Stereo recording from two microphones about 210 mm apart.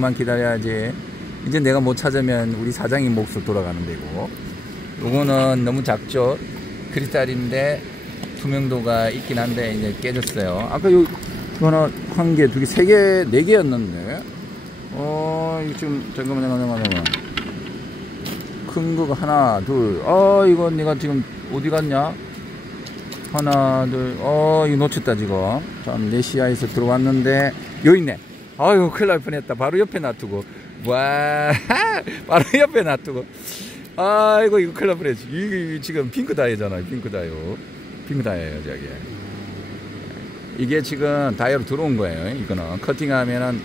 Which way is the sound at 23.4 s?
5° left (ahead or behind).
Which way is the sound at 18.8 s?
15° left (ahead or behind).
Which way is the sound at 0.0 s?
10° left (ahead or behind).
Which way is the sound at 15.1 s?
10° left (ahead or behind).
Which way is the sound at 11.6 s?
10° left (ahead or behind).